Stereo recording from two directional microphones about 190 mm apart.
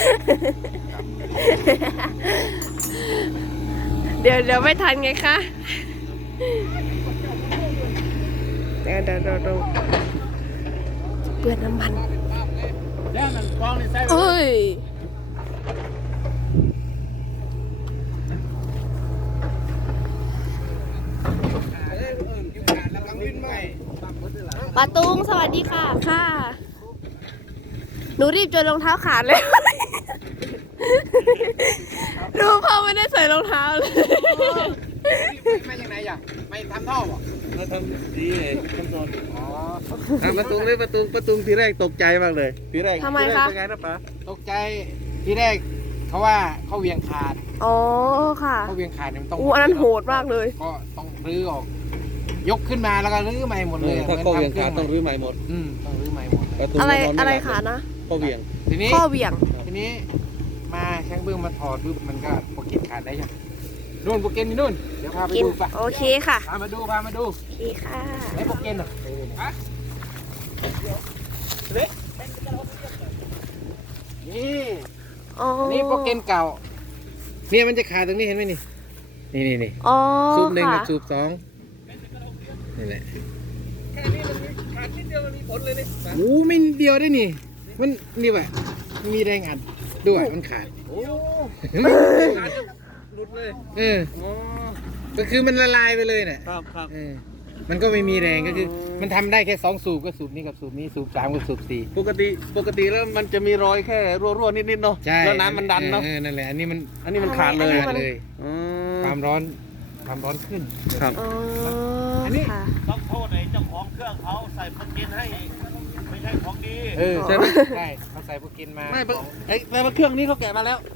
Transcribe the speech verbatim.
เดี๋ยวเดี๋ยวไม่ทันไงคะเดี๋ยวเดี๋ยวเดี๋ยวเปื้อนน้ำมันเอ้ยปาตุงสวัสดีค่ะค่ะหนูรีบจนรองเท้าขาดเลยดูพ่อไม่ได้ใส่รองเท้าเลยมาอย่างไรอ่ะไม่ทำท่อหรอเราทำดีเลยทำโซนอ๋อประตูเลยประตูประตูทีแรกตกใจมากเลยทีแรกทำไมคะเป็นไงนะป้าตกใจทีแรกเขาว่าเขาเวียงขาดอ๋อค่ะเขาเวียงขาดมันต้องอู้อันนั้นโหดมากเลยก็ต้องรื้อออกยกขึ้นมาแล้วก็รื้อใหม่หมดเลยถ้าข้อเวียงขาดต้องรื้อใหม่หมดอืมต้องรื้อใหม่หมดอะไรอะไรขาดนะข้อเวียงทีนี้ข้อเวียงทีนี้มาช่างเบื้องมาถอดปุ๊บมันก็โปรเกตขาดได้ยังนู่นโปรเกตนี่นู่นเดี๋ยวพาไปดูป่ะโอเคค่ะพามาดูพามาดูโอเคค่ะไอ้โปรเกตอ่ะนี่นี่โปรเกตเก่าเนี่ยมันจะขาดตรงนี้เห็นไหมนี่นี่นี่นี่สูบหนึ่งกับสูบสองนี่แหละแค่นี้มันขาดนิดเดียวมันมีผลเลยนี่โอ้ไม่เดียวได้นี่มันนี่แหละมีแรงอัดด้วยมันขาดโอ้ขาดจะหลุดเลยเออก็คือมันละลายไปเลยเนี่ยครับครับเออมันก็ไม่มีแรงก็คือมันทำได้แค่สองสูบก็สูบนี้กับสูบนี้สูบสามกับสูบสี่ปกติปกติแล้วมันจะมีรอยแค่รั่วๆนิดๆเนาะแล้วน้ำมันดันเนาะนั่นแหละอันนี้มันอันนี้มันขาดเลยเลยความร้อนความร้อนขึ้นครับอันนี้ต้องโทษไอ้เจ้าของเครื่องเขาใส่โปรกินให้ไม่ใช่ของดีเออใช่ไหมใช่เขาใส่โปรกินมาไม่ไอ้แต่ว่าเครื่องนี้เขาแกะมาแล้ว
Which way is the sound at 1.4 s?
15° left (ahead or behind).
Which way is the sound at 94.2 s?
60° left (ahead or behind).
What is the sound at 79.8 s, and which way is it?
A woman's voice, 5° left (ahead or behind).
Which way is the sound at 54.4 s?
35° right (ahead or behind).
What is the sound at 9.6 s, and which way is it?
A woman's voice, 25° left (ahead or behind).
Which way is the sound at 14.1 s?
20° left (ahead or behind).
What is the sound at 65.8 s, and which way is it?
A woman's voice, 5° left (ahead or behind).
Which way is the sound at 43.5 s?
15° right (ahead or behind).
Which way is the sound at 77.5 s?
50° right (ahead or behind).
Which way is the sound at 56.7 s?
5° right (ahead or behind).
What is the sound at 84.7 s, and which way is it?
Speech, 65° left (ahead or behind).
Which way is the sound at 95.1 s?
60° right (ahead or behind).